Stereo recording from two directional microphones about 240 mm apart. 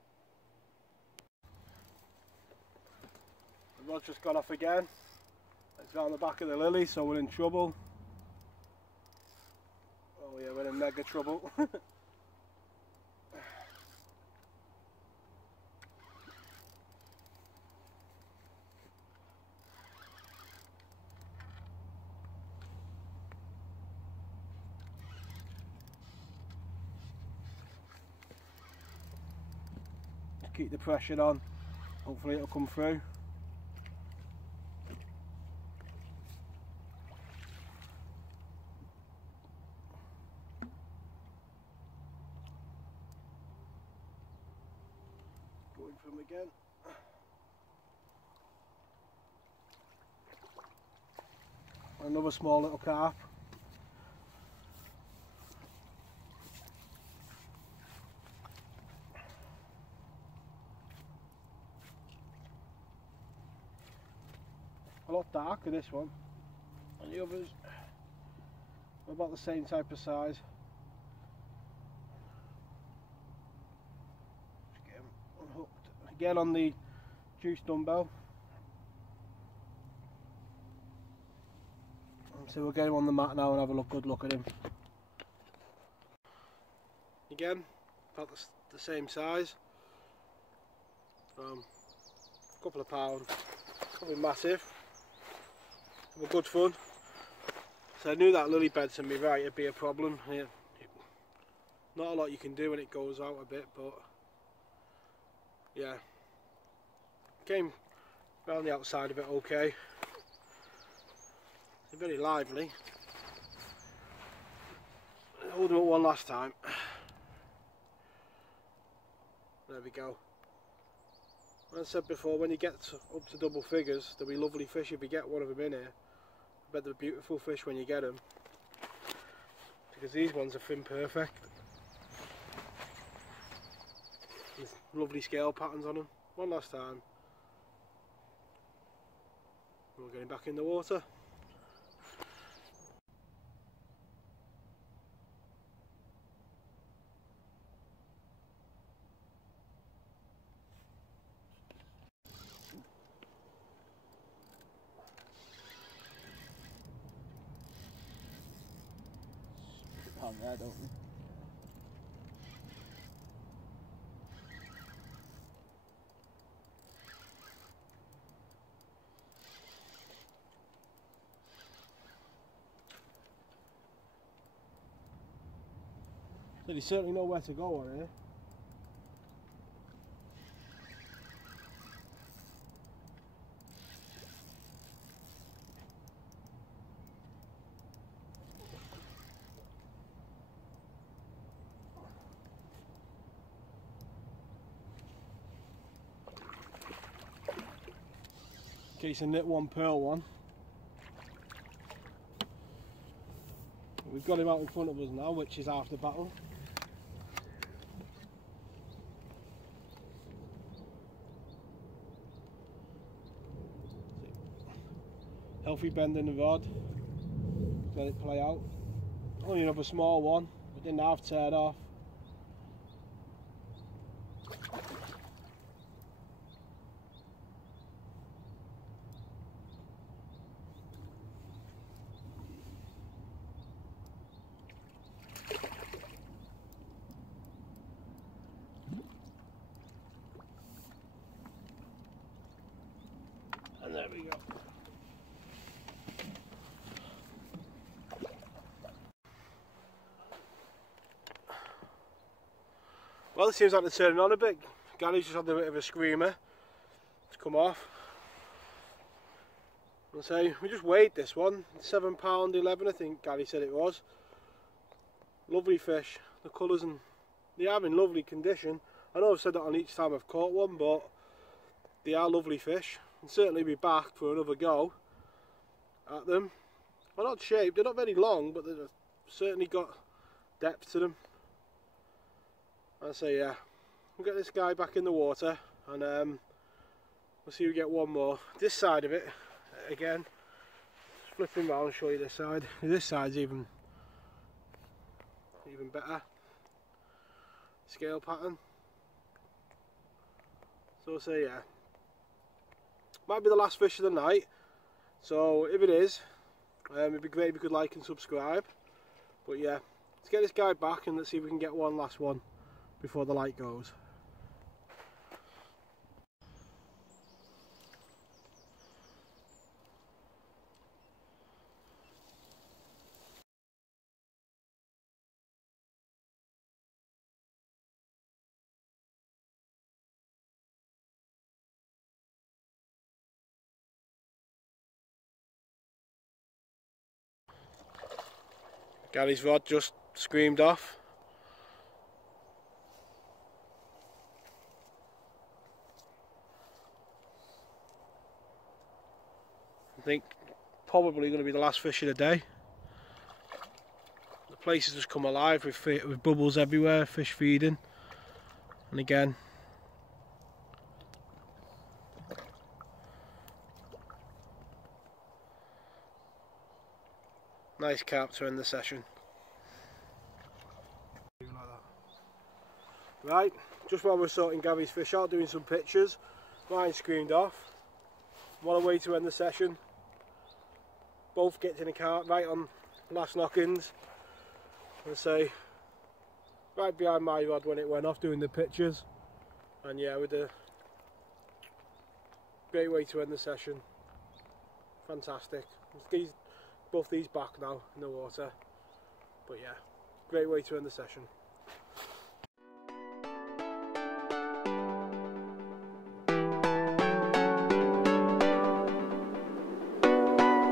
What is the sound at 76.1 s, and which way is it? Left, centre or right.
Speech, centre.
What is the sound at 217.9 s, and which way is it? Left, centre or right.
Speech, right.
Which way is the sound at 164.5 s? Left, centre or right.
Centre.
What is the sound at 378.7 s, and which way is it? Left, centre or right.
Speech, centre.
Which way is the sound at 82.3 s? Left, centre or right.
Centre.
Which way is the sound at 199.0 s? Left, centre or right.
Right.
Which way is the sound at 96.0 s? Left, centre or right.
Centre.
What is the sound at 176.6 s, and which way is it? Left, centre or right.
Speech, centre.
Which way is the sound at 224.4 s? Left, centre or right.
Centre.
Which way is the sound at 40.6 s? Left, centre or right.
Right.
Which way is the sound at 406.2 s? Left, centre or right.
Centre.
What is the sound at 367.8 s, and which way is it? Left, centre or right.
Speech, centre.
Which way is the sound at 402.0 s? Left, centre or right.
Centre.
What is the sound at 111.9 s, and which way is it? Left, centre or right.
Speech, centre.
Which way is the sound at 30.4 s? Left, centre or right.
Centre.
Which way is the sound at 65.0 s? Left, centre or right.
Centre.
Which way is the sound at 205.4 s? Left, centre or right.
Right.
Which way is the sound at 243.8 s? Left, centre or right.
Right.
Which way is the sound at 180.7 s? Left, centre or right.
Centre.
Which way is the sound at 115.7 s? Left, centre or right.
Centre.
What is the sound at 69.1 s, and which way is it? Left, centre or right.
Speech, centre.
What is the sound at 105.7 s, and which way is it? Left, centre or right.
A man's voice, centre.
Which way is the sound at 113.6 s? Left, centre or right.
Centre.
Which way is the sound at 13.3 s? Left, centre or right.
Centre.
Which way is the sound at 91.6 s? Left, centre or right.
Right.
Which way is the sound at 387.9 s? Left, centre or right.
Centre.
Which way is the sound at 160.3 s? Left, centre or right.
Centre.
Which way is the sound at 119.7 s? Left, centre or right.
Centre.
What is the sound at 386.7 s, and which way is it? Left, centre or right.
Speech, centre.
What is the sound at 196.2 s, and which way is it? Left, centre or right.
Boat, centre.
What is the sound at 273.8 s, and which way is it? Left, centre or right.
Speech, centre.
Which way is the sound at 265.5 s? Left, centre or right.
Centre.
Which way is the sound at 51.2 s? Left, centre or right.
Centre.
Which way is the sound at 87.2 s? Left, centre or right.
Centre.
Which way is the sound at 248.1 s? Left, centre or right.
Centre.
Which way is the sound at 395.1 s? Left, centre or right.
Centre.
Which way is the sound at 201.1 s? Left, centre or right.
Centre.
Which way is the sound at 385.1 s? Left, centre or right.
Centre.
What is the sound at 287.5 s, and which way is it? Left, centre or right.
Speech, centre.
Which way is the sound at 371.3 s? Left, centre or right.
Centre.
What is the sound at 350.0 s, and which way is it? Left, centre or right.
Speech, centre.